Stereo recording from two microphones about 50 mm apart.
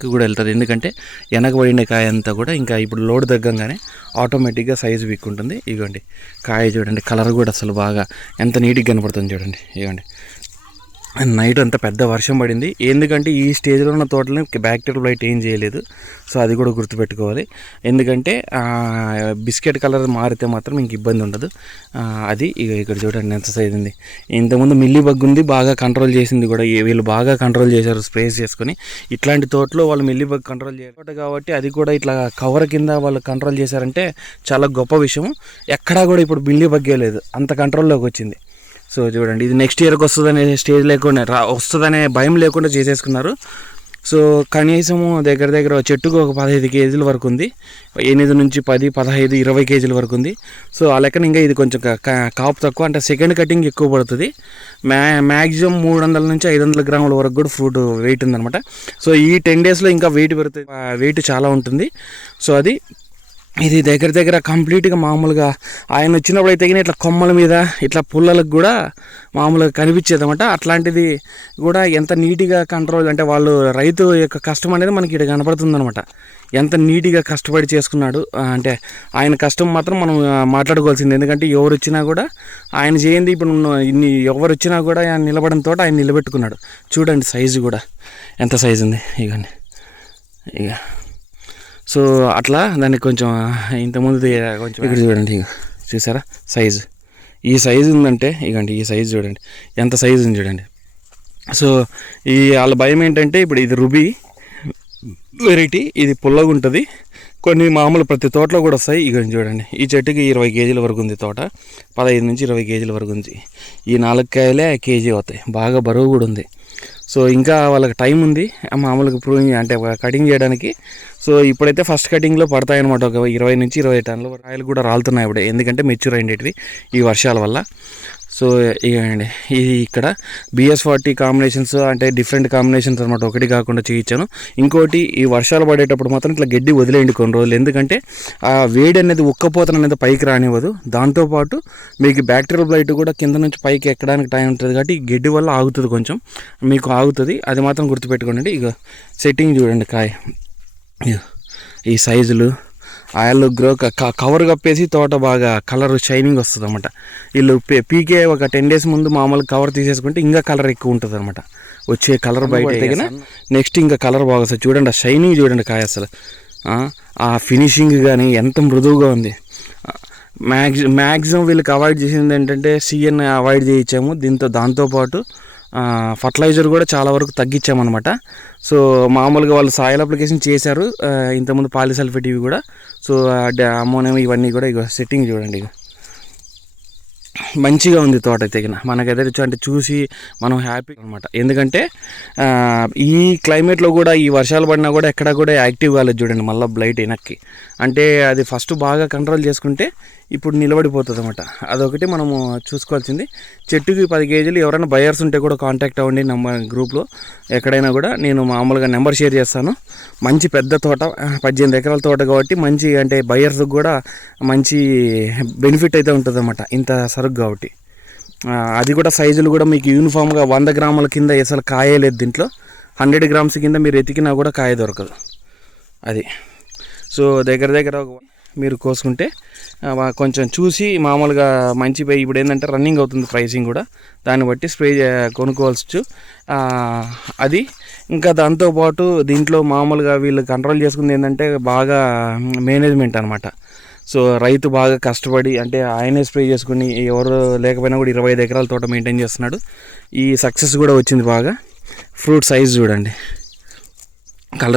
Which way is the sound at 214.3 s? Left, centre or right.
Left.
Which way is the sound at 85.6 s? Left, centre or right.
Left.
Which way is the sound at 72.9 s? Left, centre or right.
Left.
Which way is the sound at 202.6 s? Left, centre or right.
Left.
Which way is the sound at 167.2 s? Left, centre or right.
Left.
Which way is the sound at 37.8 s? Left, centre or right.
Left.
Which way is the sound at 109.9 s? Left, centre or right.
Centre.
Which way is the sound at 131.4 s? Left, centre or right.
Left.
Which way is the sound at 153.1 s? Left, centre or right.
Left.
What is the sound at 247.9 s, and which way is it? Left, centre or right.
Speech, left.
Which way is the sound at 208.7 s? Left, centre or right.
Centre.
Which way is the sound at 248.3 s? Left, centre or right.
Left.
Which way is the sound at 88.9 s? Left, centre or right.
Left.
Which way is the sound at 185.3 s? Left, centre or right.
Left.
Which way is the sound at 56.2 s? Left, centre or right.
Left.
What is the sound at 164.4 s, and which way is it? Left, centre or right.
Speech, left.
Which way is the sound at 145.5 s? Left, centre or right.
Left.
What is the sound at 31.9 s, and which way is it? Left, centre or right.
Speech, centre.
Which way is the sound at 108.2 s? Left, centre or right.
Left.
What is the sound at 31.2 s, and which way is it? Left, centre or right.
Speech, centre.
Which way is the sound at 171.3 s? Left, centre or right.
Left.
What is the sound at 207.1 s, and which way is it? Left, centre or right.
Speech, left.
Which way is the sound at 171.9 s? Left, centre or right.
Left.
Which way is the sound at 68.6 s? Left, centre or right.
Centre.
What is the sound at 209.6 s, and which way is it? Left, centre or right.
Speech, left.